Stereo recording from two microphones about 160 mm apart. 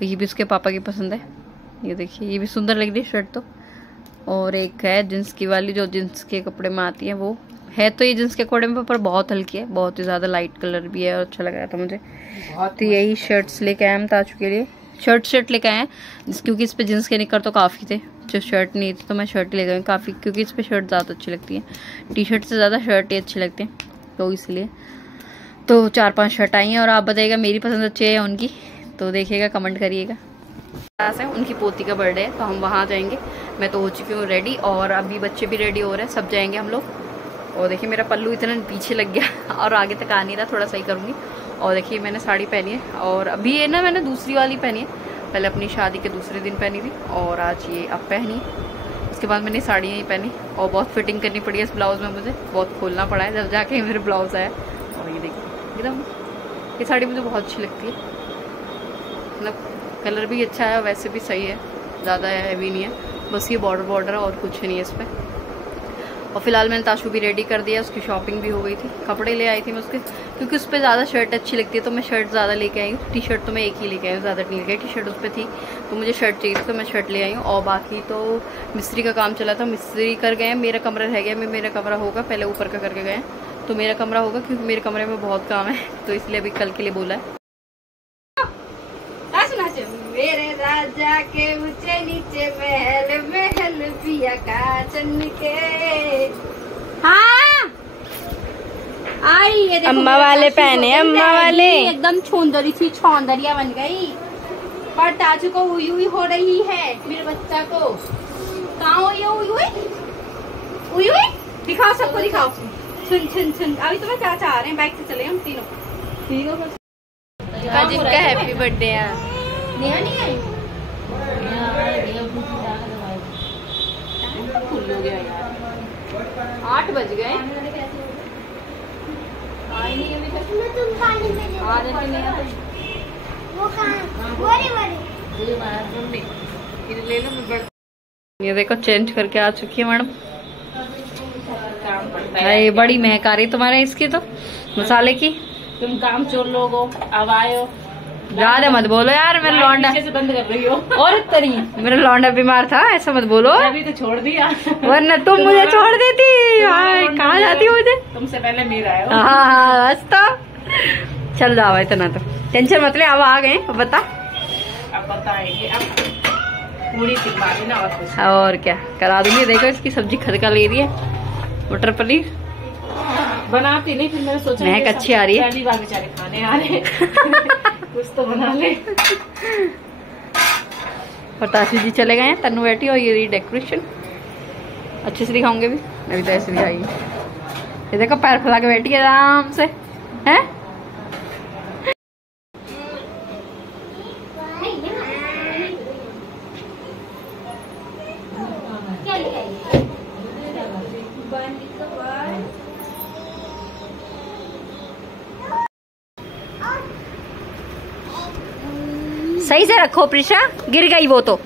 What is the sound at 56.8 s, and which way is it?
Speech, 10° right (ahead or behind).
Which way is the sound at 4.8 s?
5° left (ahead or behind).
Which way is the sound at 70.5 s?
5° left (ahead or behind).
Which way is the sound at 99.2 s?
30° right (ahead or behind).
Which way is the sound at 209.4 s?
15° left (ahead or behind).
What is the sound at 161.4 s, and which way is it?
Speech, 15° left (ahead or behind).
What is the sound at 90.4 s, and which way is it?
A woman's voice, centre (ahead or behind).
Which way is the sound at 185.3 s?
Centre (ahead or behind).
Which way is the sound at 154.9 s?
15° left (ahead or behind).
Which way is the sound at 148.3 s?
10° left (ahead or behind).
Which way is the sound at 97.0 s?
20° right (ahead or behind).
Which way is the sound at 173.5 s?
20° right (ahead or behind).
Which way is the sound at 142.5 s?
20° left (ahead or behind).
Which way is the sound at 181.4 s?
10° left (ahead or behind).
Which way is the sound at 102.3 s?
15° left (ahead or behind).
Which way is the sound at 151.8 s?
5° left (ahead or behind).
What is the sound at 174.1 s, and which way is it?
A woman's voice, centre (ahead or behind).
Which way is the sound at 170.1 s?
5° left (ahead or behind).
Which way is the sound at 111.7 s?
Centre (ahead or behind).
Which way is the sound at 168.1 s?
20° left (ahead or behind).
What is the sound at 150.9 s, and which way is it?
A woman's voice, 30° left (ahead or behind).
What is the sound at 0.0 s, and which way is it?
Speech, 5° left (ahead or behind).